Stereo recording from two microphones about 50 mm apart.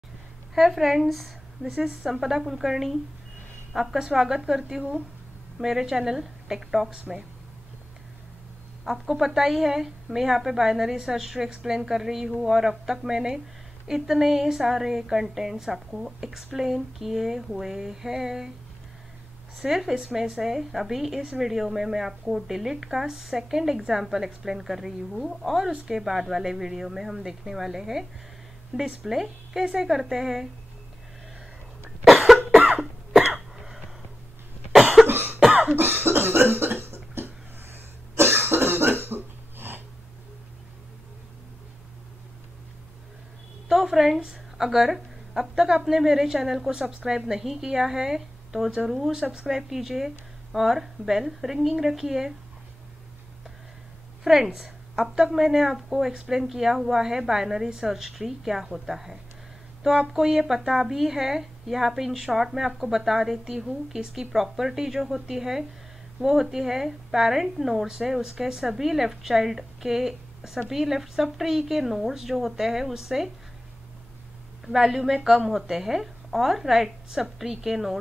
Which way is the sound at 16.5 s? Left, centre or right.
Centre.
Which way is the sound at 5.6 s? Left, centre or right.
Centre.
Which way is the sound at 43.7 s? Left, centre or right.
Centre.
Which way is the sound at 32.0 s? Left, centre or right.
Centre.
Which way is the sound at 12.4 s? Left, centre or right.
Centre.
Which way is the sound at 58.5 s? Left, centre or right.
Centre.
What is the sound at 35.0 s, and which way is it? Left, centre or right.
Cough, right.